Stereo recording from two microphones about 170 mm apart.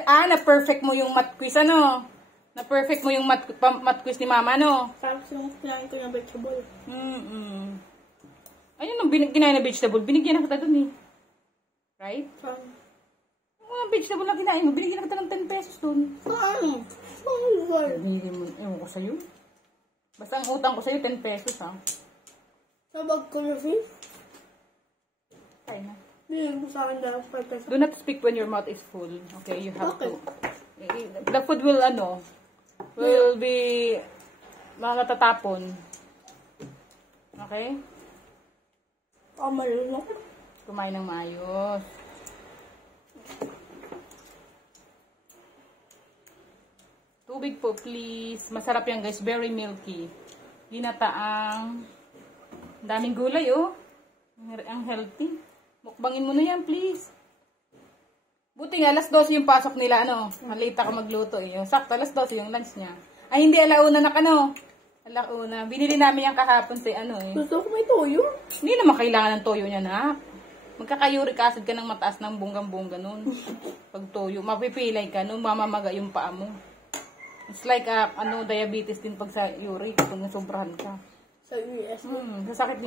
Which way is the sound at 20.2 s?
20° left (ahead or behind).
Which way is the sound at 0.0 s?
10° left (ahead or behind).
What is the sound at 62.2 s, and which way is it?
A woman's voice, 20° left (ahead or behind).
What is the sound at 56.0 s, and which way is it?
A woman's voice, 25° left (ahead or behind).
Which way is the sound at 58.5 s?
20° left (ahead or behind).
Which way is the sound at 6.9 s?
15° left (ahead or behind).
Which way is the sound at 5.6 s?
25° left (ahead or behind).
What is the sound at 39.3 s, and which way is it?
A woman's voice, 10° left (ahead or behind).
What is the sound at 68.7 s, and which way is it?
A woman's voice, 5° right (ahead or behind).